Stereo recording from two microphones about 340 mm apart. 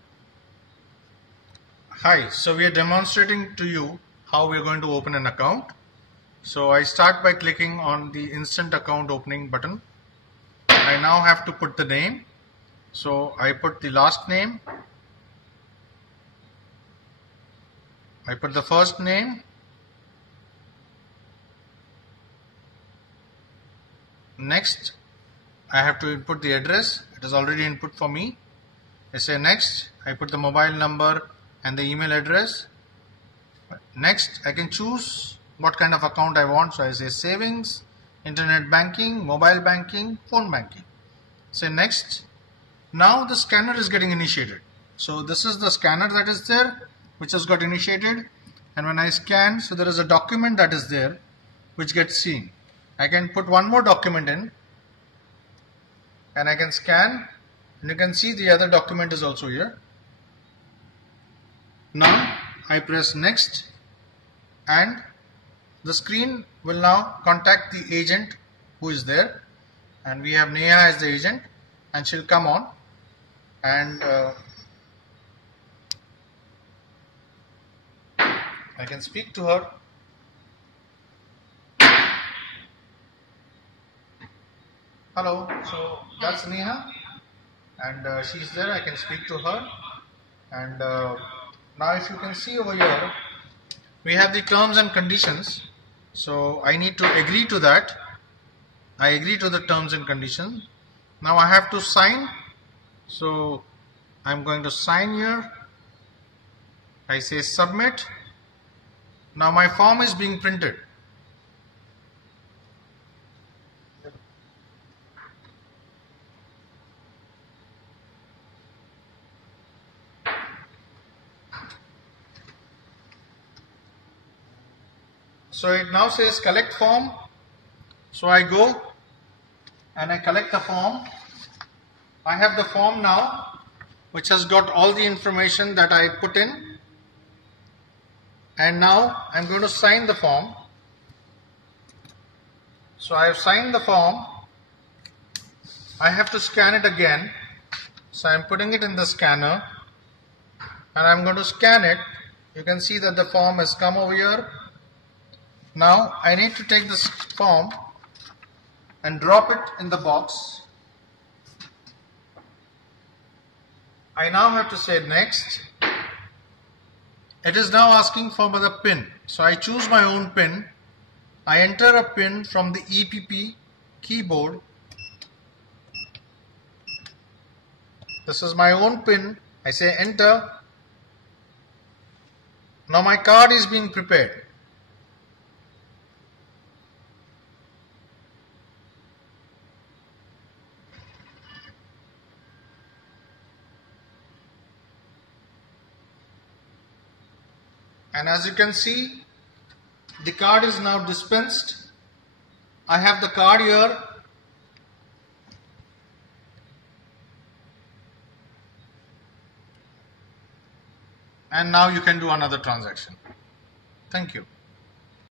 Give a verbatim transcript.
Hi, so we are demonstrating to you how we are going to open an account. So I start by clicking on the instant account opening button. I now have to put the name. So I put the last name, I put the first name, next I have to input the address. It is already input for me. I say next, I put the mobile number and the email address. Next, I can choose what kind of account I want. So I say savings, internet banking, mobile banking, phone banking. Say next. Now the scanner is getting initiated. So this is the scanner that is there, which has got initiated. And when I scan, so there is a document that is there which gets seen. I can put one more document in and I can scan, and you can see the other document is also here. Now I press next and the screen will now contact the agent who is there, and we have Neha as the agent, and she'll come on and uh, I can speak to her. Hello, so that's Neha, and uh, she's there. I can speak to her. And uh, now if you can see over here, we have the terms and conditions. So I need to agree to that. I agree to the terms and conditions. Now I have to sign. So I'm going to sign here. I say submit. Now my form is being printed. So it now says collect form. So I go and I collect the form. I have the form now, which has got all the information that I put in. And now I'm going to sign the form. So I have signed the form. I have to scan it again. So I'm putting it in the scanner and I'm going to scan it. You can see that the form has come over here. Now I need to take this form and drop it in the box. I now have to say next. It is now asking for the PIN. So I choose my own PIN. I enter a PIN from the E P P keyboard. This is my own PIN. I say enter. Now my card is being prepared. And as you can see, the card is now dispensed. I have the card here. And now you can do another transaction. Thank you.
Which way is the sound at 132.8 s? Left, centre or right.
Left.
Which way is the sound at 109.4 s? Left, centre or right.
Left.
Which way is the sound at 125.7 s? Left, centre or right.
Left.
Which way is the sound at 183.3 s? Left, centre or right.
Left.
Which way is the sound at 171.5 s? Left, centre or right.
Left.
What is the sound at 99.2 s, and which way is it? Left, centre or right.
A man's voice, left.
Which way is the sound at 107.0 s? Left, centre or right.
Left.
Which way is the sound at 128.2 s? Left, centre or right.
Left.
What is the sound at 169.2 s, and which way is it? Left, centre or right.
Speech, left.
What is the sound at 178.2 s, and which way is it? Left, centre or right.
A man's voice, left.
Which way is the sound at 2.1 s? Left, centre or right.
Left.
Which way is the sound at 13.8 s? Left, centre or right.
Left.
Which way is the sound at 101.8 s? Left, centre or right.
Left.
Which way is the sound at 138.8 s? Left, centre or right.
Left.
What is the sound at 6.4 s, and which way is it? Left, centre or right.
A man's voice, left.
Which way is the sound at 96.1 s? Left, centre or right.
Left.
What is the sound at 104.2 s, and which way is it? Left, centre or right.
A man's voice, left.